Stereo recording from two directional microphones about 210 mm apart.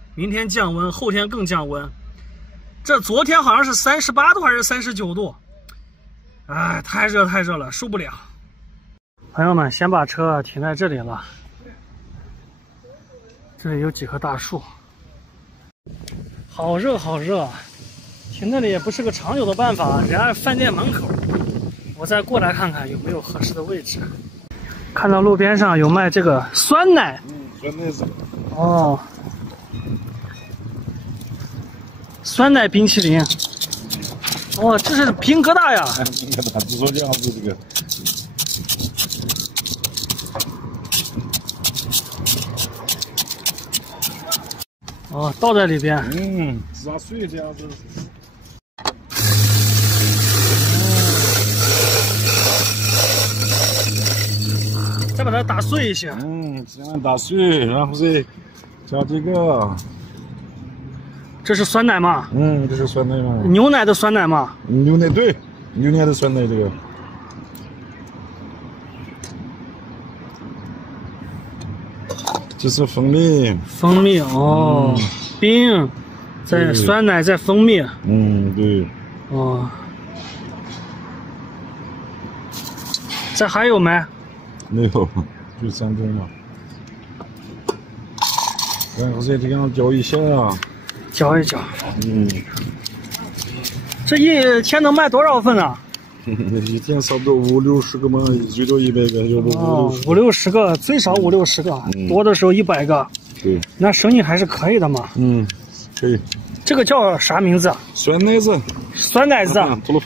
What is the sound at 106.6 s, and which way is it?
Speech, 5° right (ahead or behind).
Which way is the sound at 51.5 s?
15° right (ahead or behind).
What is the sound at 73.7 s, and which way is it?
Speech, centre (ahead or behind).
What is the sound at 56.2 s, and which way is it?
A man's voice, 40° right (ahead or behind).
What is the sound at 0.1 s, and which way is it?
Speech, 5° left (ahead or behind).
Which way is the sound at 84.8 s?
25° right (ahead or behind).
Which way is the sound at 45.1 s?
Centre (ahead or behind).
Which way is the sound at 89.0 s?
35° right (ahead or behind).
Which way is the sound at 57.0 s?
30° right (ahead or behind).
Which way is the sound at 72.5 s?
35° right (ahead or behind).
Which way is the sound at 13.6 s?
10° left (ahead or behind).